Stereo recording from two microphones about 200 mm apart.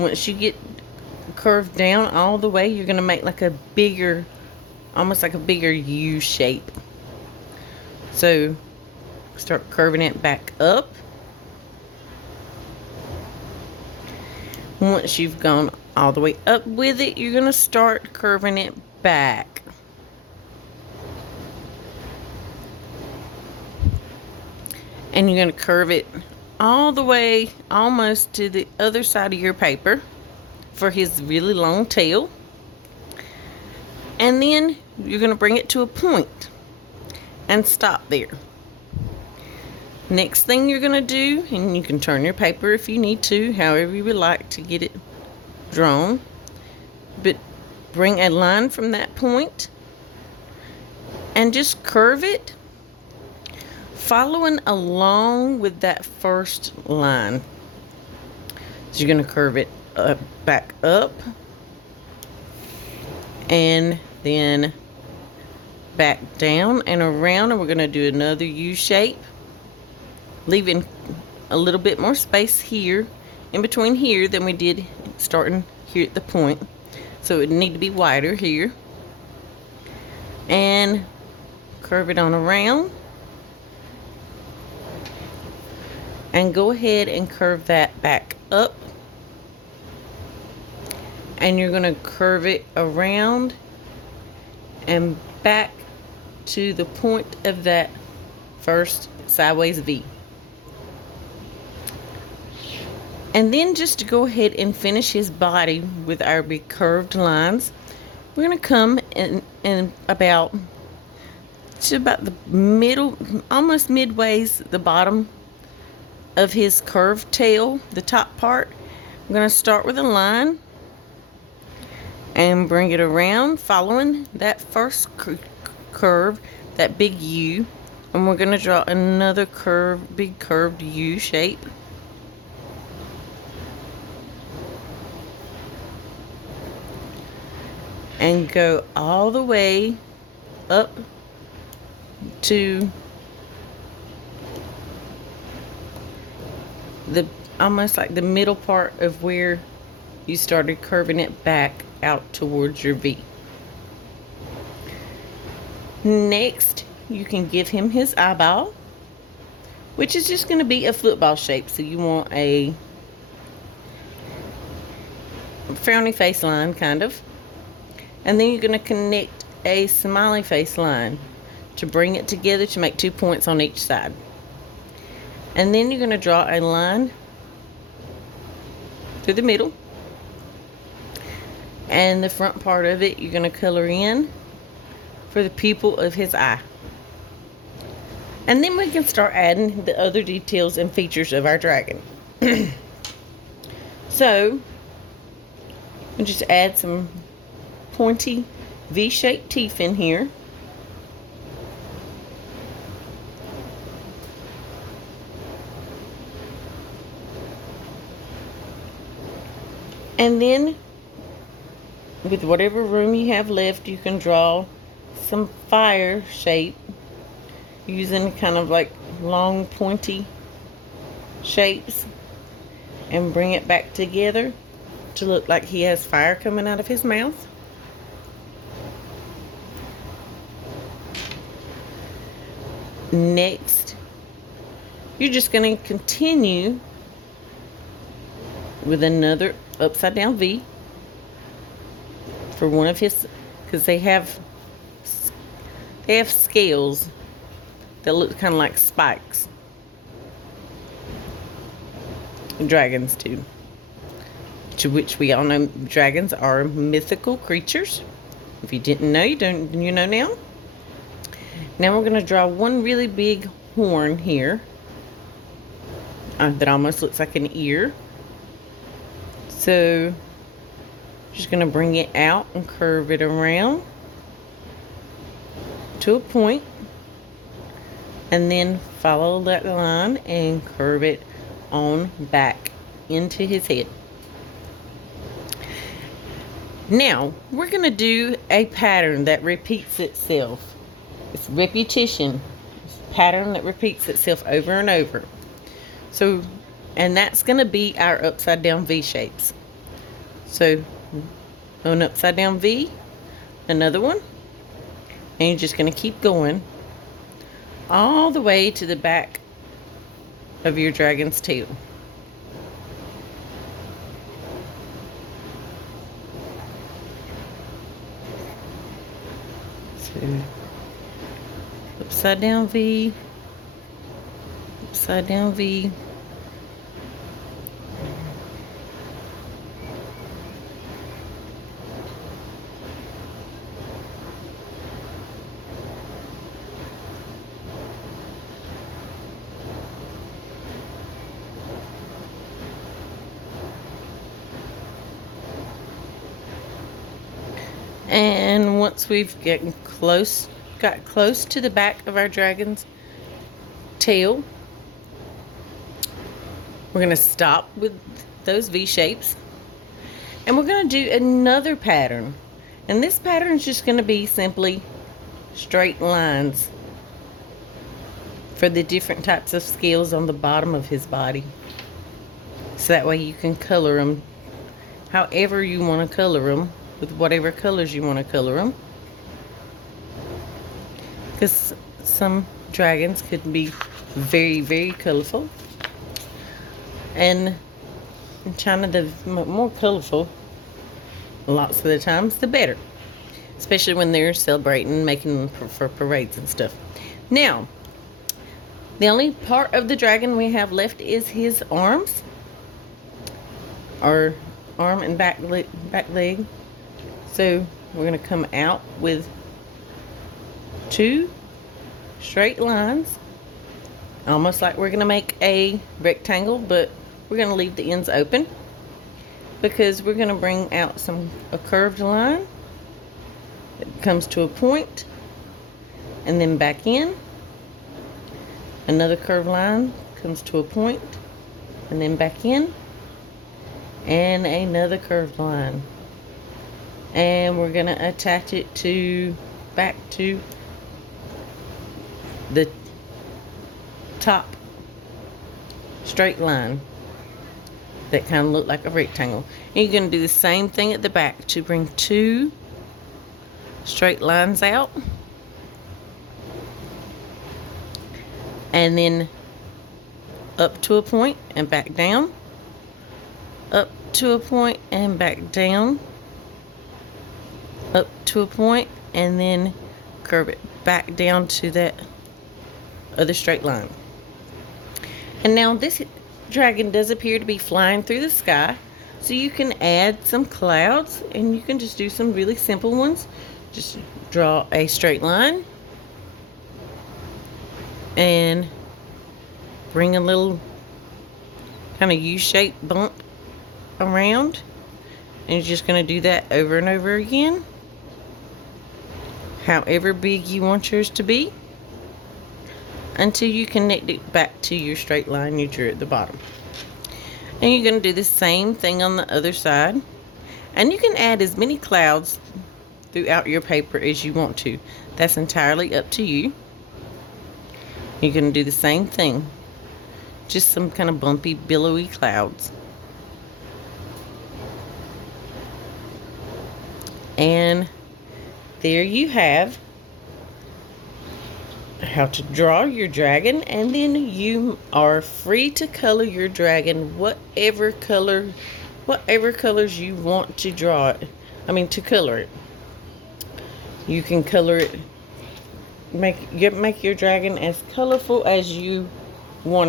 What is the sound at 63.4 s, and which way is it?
Speech, 55° left (ahead or behind).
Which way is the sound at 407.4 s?
45° left (ahead or behind).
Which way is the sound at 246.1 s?
50° left (ahead or behind).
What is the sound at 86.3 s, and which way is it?
Speech, 50° left (ahead or behind).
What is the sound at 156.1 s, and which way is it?
Speech, 45° left (ahead or behind).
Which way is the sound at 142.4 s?
50° left (ahead or behind).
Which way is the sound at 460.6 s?
55° left (ahead or behind).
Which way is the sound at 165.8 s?
45° left (ahead or behind).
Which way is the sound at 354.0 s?
50° left (ahead or behind).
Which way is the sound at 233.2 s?
40° left (ahead or behind).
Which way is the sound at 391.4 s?
45° left (ahead or behind).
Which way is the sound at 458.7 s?
60° left (ahead or behind).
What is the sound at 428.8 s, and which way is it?
A woman's voice, 45° left (ahead or behind).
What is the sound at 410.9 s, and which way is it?
A woman's voice, 40° left (ahead or behind).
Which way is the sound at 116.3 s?
55° left (ahead or behind).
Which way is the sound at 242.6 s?
40° left (ahead or behind).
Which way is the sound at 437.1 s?
45° left (ahead or behind).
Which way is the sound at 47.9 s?
55° left (ahead or behind).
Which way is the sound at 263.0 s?
45° left (ahead or behind).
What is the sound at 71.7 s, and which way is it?
Speech, 55° left (ahead or behind).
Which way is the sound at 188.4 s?
50° left (ahead or behind).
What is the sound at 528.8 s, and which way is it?
Speech, 40° left (ahead or behind).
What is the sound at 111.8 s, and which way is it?
A woman's voice, 55° left (ahead or behind).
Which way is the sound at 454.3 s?
60° left (ahead or behind).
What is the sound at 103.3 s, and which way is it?
A woman's voice, 55° left (ahead or behind).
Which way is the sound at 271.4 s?
45° left (ahead or behind).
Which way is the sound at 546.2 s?
40° left (ahead or behind).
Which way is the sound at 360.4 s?
45° left (ahead or behind).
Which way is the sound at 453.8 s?
60° left (ahead or behind).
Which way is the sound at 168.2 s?
50° left (ahead or behind).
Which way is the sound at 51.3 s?
55° left (ahead or behind).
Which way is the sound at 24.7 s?
60° left (ahead or behind).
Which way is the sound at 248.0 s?
45° left (ahead or behind).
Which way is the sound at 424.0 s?
45° left (ahead or behind).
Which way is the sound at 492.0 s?
60° left (ahead or behind).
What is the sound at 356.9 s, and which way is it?
Speech, 50° left (ahead or behind).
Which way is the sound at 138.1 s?
55° left (ahead or behind).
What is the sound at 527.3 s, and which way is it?
Speech, 60° left (ahead or behind).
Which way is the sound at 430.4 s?
45° left (ahead or behind).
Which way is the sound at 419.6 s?
45° left (ahead or behind).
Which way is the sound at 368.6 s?
45° left (ahead or behind).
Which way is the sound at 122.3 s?
55° left (ahead or behind).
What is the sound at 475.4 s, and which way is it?
Speech, 50° left (ahead or behind).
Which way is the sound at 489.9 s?
60° left (ahead or behind).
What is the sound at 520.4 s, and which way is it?
Speech, 55° left (ahead or behind).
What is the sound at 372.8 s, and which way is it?
Speech, 50° left (ahead or behind).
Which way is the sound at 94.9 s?
50° left (ahead or behind).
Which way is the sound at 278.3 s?
45° left (ahead or behind).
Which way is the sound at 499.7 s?
60° left (ahead or behind).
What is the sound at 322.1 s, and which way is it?
Speech, 50° left (ahead or behind).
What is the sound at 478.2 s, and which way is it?
Speech, 50° left (ahead or behind).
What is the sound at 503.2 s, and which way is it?
A woman's voice, 55° left (ahead or behind).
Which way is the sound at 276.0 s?
45° left (ahead or behind).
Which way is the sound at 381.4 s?
50° left (ahead or behind).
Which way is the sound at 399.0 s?
50° left (ahead or behind).